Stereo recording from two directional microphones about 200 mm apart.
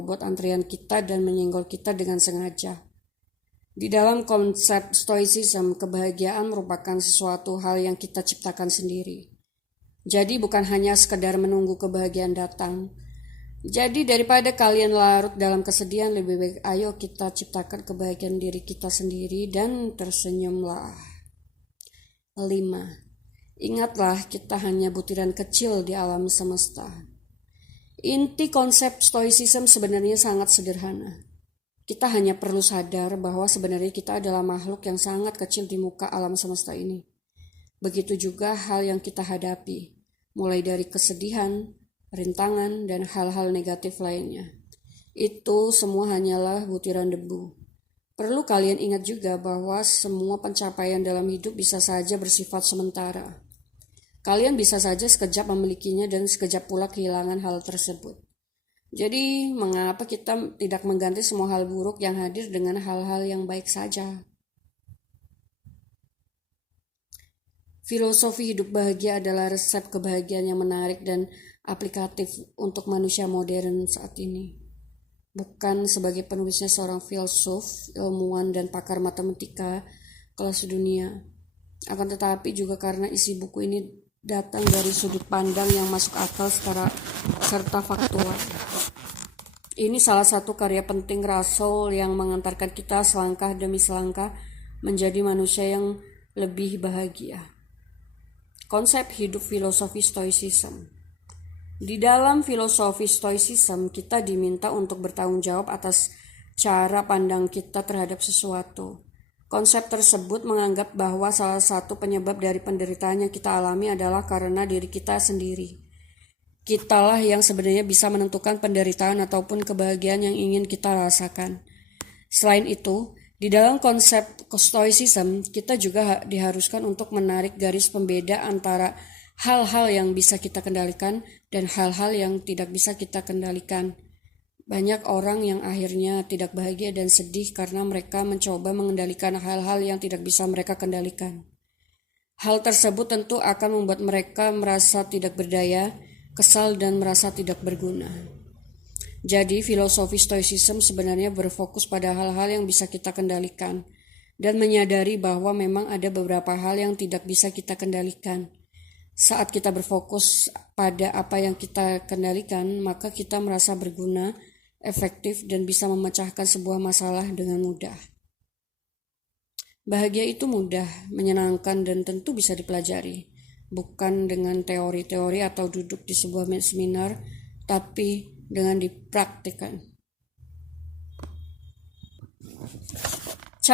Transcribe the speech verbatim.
membuat antrian kita dan menyenggol kita dengan sengaja. Di dalam konsep stoicism, kebahagiaan merupakan sesuatu hal yang kita ciptakan sendiri. Jadi bukan hanya sekedar menunggu kebahagiaan datang. Jadi daripada kalian larut dalam kesedihan, lebih baik ayo kita ciptakan kebahagiaan diri kita sendiri dan tersenyumlah. Lima. Ingatlah, kita hanya butiran kecil di alam semesta. Inti konsep stoicism sebenarnya sangat sederhana. Kita hanya perlu sadar bahwa sebenarnya kita adalah makhluk yang sangat kecil di muka alam semesta ini. Begitu juga hal yang kita hadapi, mulai dari kesedihan, rintangan, dan hal-hal negatif lainnya. Itu semua hanyalah butiran debu. Perlu kalian ingat juga bahwa semua pencapaian dalam hidup bisa saja bersifat sementara. Kalian bisa saja sekejap memilikinya dan sekejap pula kehilangan hal tersebut. Jadi, mengapa kita tidak mengganti semua hal buruk yang hadir dengan hal-hal yang baik saja? Filosofi hidup bahagia adalah resep kebahagiaan yang menarik dan aplikatif untuk manusia modern saat ini. Bukan sebagai penulisnya seorang filsuf, ilmuwan, dan pakar matematika kelas dunia. Akan tetapi juga karena isi buku ini datang dari sudut pandang yang masuk akal secara serta faktual. Ini salah satu karya penting Russell yang mengantarkan kita selangkah demi selangkah menjadi manusia yang lebih bahagia. Konsep hidup filosofi stoicism. Di dalam filosofi stoicism, kita diminta untuk bertanggung jawab atas cara pandang kita terhadap sesuatu. Konsep tersebut menganggap bahwa salah satu penyebab dari penderitaan yang kita alami adalah karena diri kita sendiri. Kitalah yang sebenarnya bisa menentukan penderitaan ataupun kebahagiaan yang ingin kita rasakan. Selain itu, di dalam konsep stoicism, kita juga diharuskan untuk menarik garis pembeda antara hal-hal yang bisa kita kendalikan dan hal-hal yang tidak bisa kita kendalikan. Banyak orang yang akhirnya tidak bahagia dan sedih karena mereka mencoba mengendalikan hal-hal yang tidak bisa mereka kendalikan. Hal tersebut tentu akan membuat mereka merasa tidak berdaya, kesal, dan merasa tidak berguna. Jadi, filosofi stoicism sebenarnya berfokus pada hal-hal yang bisa kita kendalikan dan menyadari bahwa memang ada beberapa hal yang tidak bisa kita kendalikan. Saat kita berfokus pada apa yang kita kendalikan, maka kita merasa berguna, efektif, dan bisa memecahkan sebuah masalah dengan mudah. Bahagia itu mudah, menyenangkan, dan tentu bisa dipelajari. Bukan dengan teori-teori atau duduk di sebuah seminar, tapi dengan dipraktikkan.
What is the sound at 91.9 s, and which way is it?
A woman's voice, 25° left (ahead or behind).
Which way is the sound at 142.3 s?
50° left (ahead or behind).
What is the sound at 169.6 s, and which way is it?
A woman's voice, 45° left (ahead or behind).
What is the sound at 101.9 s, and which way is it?
A woman's voice, 30° left (ahead or behind).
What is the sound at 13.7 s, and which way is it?
A woman's voice, 45° left (ahead or behind).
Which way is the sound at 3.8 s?
45° left (ahead or behind).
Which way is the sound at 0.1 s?
45° left (ahead or behind).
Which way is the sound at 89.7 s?
30° left (ahead or behind).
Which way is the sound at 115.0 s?
35° left (ahead or behind).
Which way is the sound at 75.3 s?
45° left (ahead or behind).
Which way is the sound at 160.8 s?
50° left (ahead or behind).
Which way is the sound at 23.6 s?
45° left (ahead or behind).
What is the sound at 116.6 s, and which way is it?
A woman's voice, 45° left (ahead or behind).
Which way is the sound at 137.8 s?
50° left (ahead or behind).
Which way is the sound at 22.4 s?
40° left (ahead or behind).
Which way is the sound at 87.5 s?
25° left (ahead or behind).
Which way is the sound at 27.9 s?
45° left (ahead or behind).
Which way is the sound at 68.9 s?
45° left (ahead or behind).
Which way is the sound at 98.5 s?
30° left (ahead or behind).